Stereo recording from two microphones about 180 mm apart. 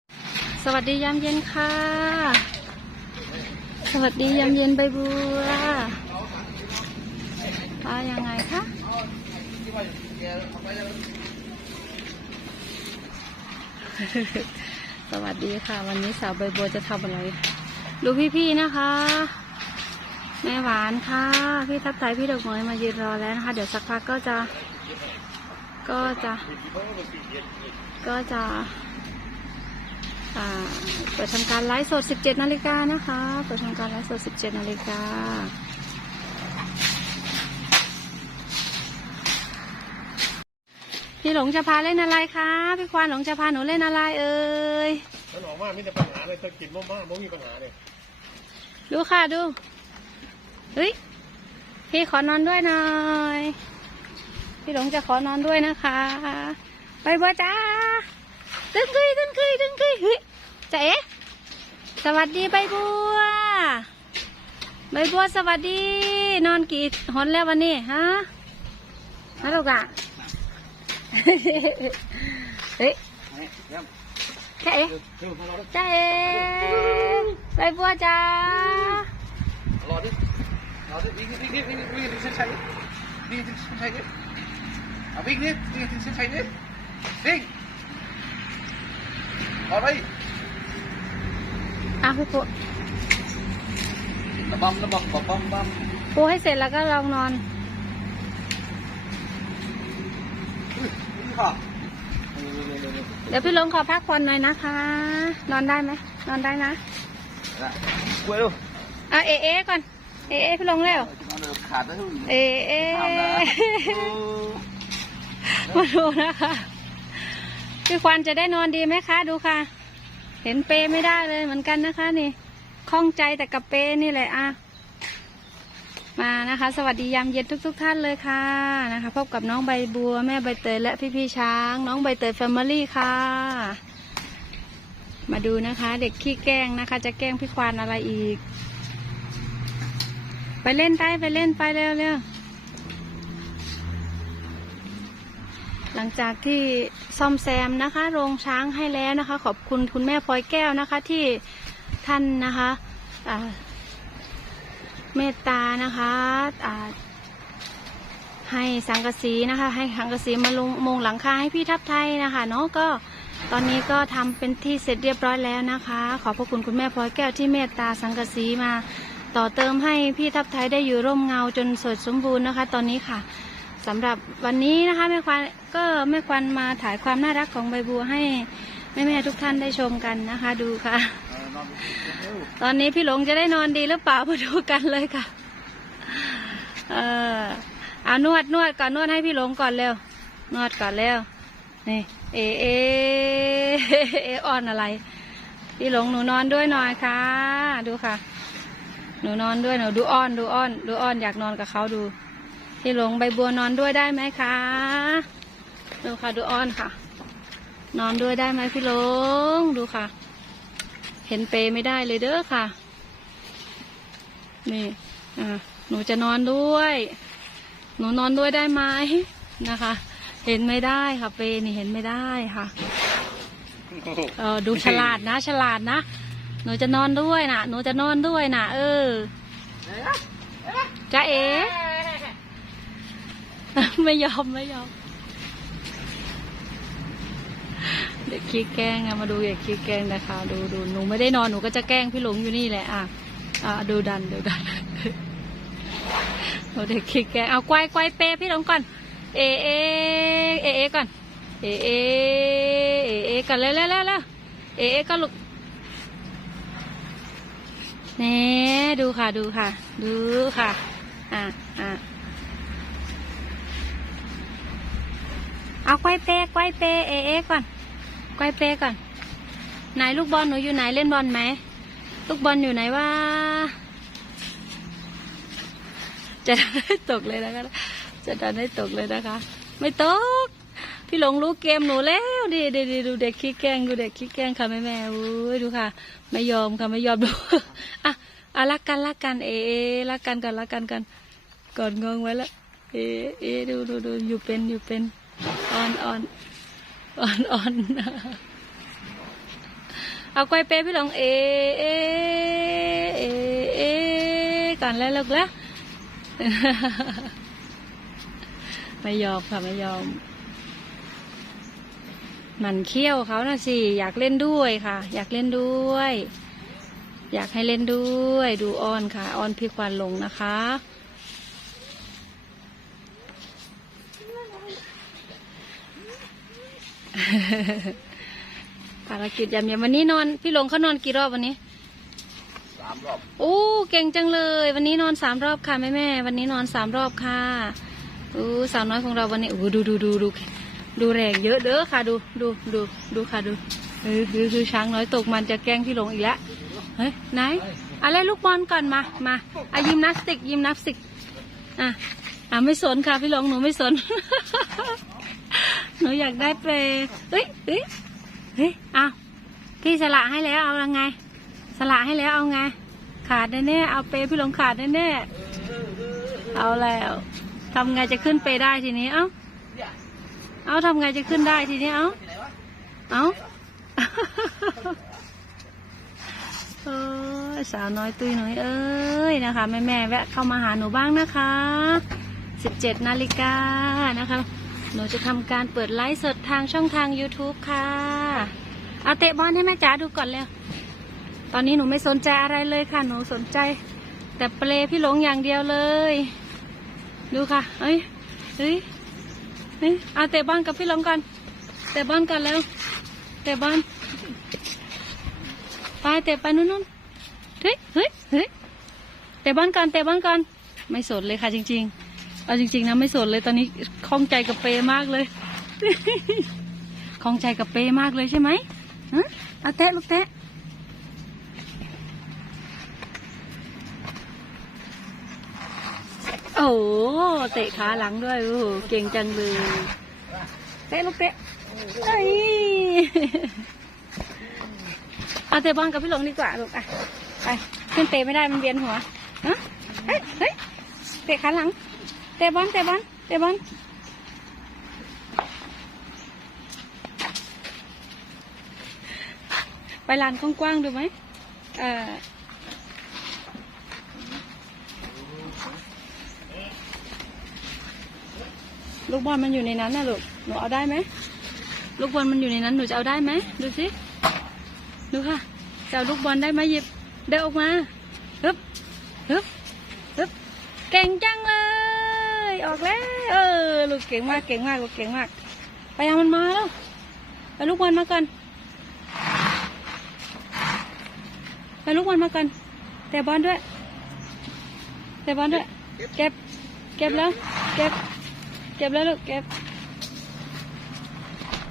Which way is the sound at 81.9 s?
5° right (ahead or behind).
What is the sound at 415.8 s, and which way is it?
Speech, 10° right (ahead or behind).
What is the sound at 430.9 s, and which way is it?
A woman's voice, 10° right (ahead or behind).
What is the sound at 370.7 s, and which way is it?
A woman's voice, centre (ahead or behind).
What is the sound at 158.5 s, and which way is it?
A woman's voice, centre (ahead or behind).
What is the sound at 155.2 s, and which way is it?
A woman's voice, centre (ahead or behind).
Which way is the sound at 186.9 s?
5° left (ahead or behind).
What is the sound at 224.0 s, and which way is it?
Speech, 5° right (ahead or behind).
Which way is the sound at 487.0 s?
5° right (ahead or behind).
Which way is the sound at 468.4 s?
5° right (ahead or behind).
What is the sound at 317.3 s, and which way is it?
Speech, centre (ahead or behind).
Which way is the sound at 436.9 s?
20° right (ahead or behind).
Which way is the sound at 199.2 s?
Centre (ahead or behind).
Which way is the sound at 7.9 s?
5° left (ahead or behind).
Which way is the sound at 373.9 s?
Centre (ahead or behind).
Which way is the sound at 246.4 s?
Centre (ahead or behind).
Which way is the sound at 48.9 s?
Centre (ahead or behind).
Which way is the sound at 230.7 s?
Centre (ahead or behind).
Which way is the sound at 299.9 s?
Centre (ahead or behind).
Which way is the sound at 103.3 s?
Centre (ahead or behind).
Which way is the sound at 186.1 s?
Centre (ahead or behind).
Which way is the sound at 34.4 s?
Centre (ahead or behind).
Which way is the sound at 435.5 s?
Centre (ahead or behind).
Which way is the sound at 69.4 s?
15° left (ahead or behind).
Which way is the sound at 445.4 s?
30° right (ahead or behind).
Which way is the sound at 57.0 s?
10° right (ahead or behind).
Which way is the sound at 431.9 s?
20° right (ahead or behind).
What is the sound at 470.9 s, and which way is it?
Cat, 5° right (ahead or behind).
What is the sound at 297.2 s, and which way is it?
A woman's voice, centre (ahead or behind).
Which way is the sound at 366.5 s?
Centre (ahead or behind).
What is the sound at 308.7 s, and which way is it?
Speech, centre (ahead or behind).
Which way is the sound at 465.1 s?
5° right (ahead or behind).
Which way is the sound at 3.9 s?
25° left (ahead or behind).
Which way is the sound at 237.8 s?
Centre (ahead or behind).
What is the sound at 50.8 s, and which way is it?
Speech, centre (ahead or behind).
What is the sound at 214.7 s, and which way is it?
Speech, centre (ahead or behind).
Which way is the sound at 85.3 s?
5° right (ahead or behind).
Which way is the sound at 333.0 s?
Centre (ahead or behind).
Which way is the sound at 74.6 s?
15° left (ahead or behind).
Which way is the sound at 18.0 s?
Centre (ahead or behind).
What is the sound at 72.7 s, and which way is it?
Speech, 15° left (ahead or behind).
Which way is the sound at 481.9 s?
5° right (ahead or behind).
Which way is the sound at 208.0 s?
Centre (ahead or behind).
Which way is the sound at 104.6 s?
Centre (ahead or behind).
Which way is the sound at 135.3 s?
Centre (ahead or behind).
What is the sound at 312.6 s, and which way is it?
Speech, centre (ahead or behind).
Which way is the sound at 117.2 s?
Centre (ahead or behind).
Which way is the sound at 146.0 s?
10° left (ahead or behind).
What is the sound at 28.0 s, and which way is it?
A woman's voice, centre (ahead or behind).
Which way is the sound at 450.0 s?
5° right (ahead or behind).